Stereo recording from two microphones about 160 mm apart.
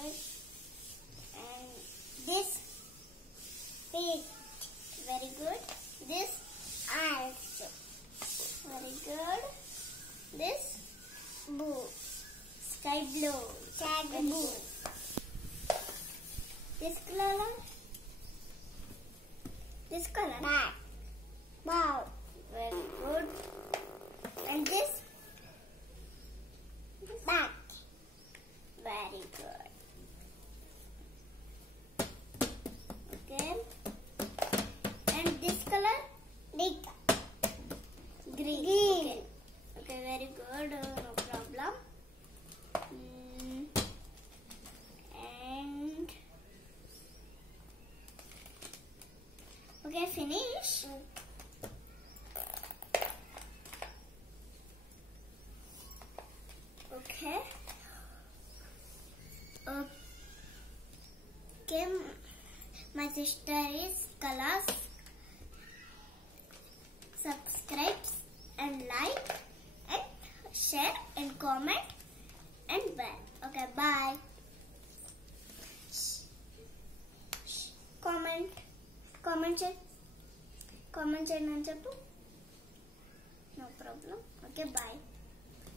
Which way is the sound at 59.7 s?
5° right (ahead or behind).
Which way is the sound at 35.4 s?
10° right (ahead or behind).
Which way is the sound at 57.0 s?
10° right (ahead or behind).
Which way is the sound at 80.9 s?
10° right (ahead or behind).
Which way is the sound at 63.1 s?
10° right (ahead or behind).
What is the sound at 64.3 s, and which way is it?
Babbling, 10° right (ahead or behind).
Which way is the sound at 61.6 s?
5° right (ahead or behind).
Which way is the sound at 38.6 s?
5° left (ahead or behind).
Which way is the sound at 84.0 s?
15° right (ahead or behind).